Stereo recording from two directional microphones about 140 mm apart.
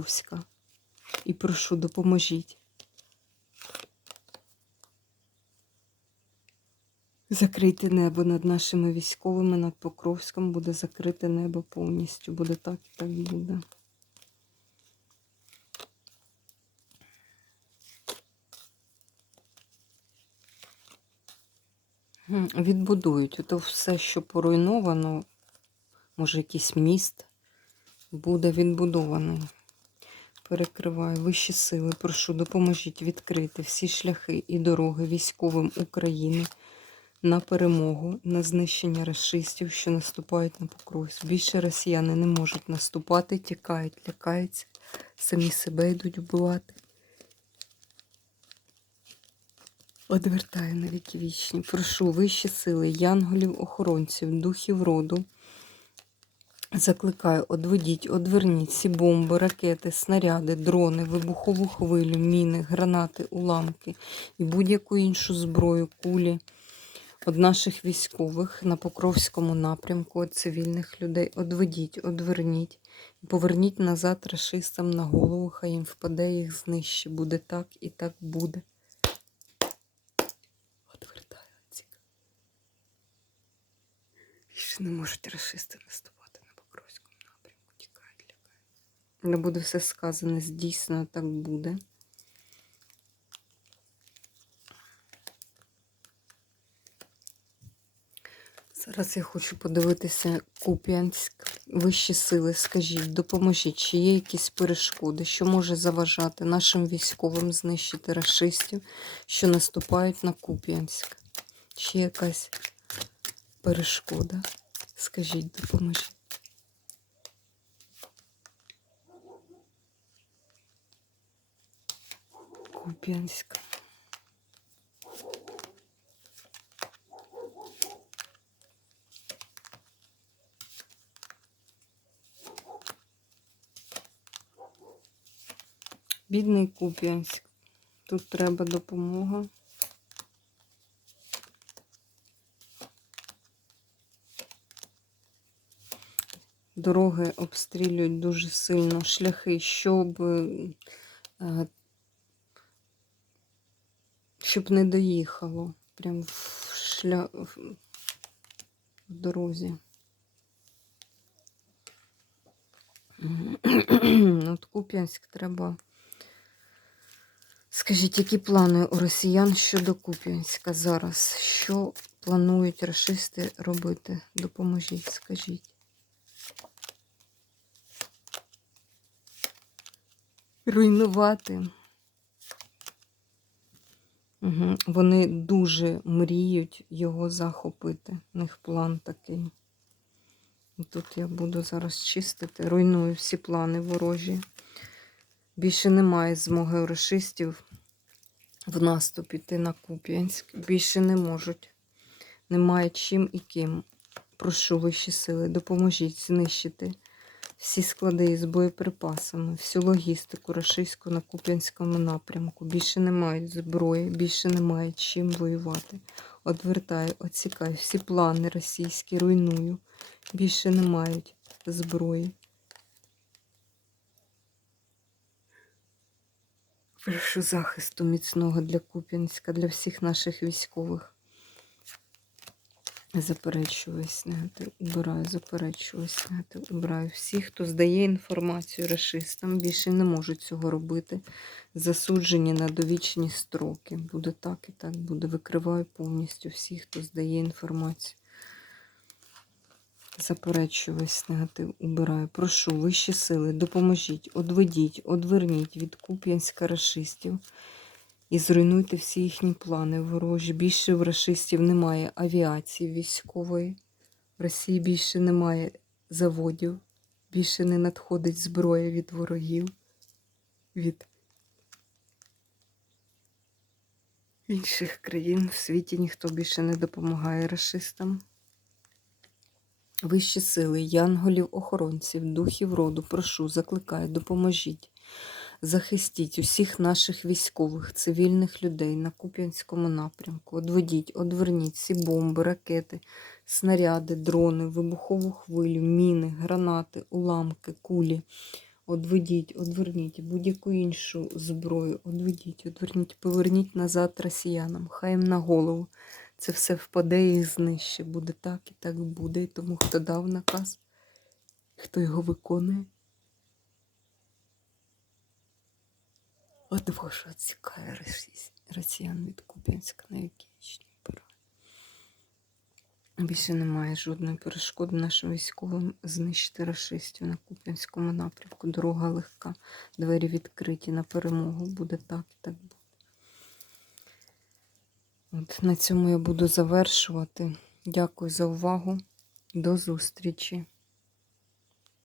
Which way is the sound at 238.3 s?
Centre (ahead or behind).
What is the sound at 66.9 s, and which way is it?
Speech, 45° left (ahead or behind).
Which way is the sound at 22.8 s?
40° left (ahead or behind).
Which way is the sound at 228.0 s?
35° left (ahead or behind).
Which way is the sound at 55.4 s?
55° left (ahead or behind).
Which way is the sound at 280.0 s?
30° left (ahead or behind).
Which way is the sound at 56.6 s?
50° left (ahead or behind).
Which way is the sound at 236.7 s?
25° left (ahead or behind).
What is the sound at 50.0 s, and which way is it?
Speech, 45° left (ahead or behind).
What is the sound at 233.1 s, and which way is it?
Speech, 45° left (ahead or behind).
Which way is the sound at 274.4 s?
15° left (ahead or behind).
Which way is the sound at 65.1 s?
50° left (ahead or behind).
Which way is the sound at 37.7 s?
55° left (ahead or behind).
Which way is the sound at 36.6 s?
45° left (ahead or behind).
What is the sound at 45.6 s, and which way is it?
Speech, 30° left (ahead or behind).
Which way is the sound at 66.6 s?
60° left (ahead or behind).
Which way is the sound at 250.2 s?
35° left (ahead or behind).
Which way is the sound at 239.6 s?
25° left (ahead or behind).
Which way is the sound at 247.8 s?
30° left (ahead or behind).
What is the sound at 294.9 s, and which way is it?
Speech, 60° left (ahead or behind).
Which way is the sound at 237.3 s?
5° left (ahead or behind).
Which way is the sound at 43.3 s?
15° left (ahead or behind).